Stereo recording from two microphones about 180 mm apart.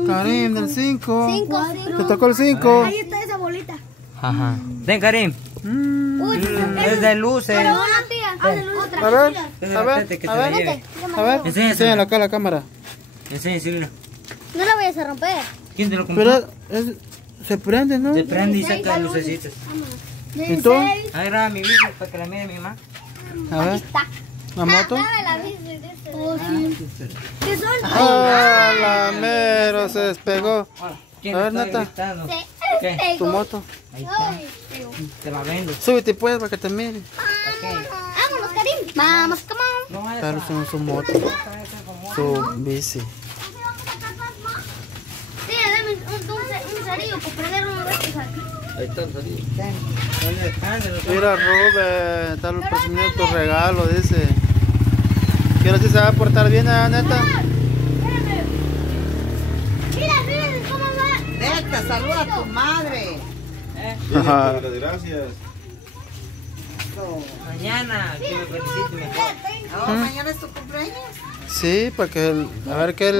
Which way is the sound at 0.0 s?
10° left (ahead or behind).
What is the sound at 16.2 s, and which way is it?
Speech, 15° right (ahead or behind).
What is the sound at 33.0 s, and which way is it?
Speech, centre (ahead or behind).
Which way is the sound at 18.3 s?
80° right.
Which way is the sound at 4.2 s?
25° left (ahead or behind).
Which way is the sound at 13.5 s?
80° right.